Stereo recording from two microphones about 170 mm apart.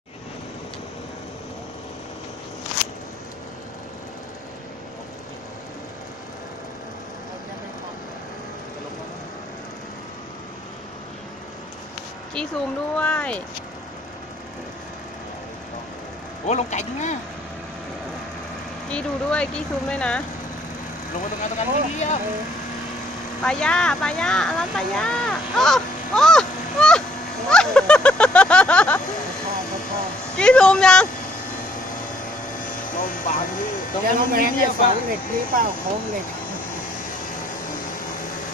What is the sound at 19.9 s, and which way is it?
Speech, 5° left (ahead or behind).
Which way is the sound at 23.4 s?
5° left (ahead or behind).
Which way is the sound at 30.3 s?
5° left (ahead or behind).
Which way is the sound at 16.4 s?
45° left (ahead or behind).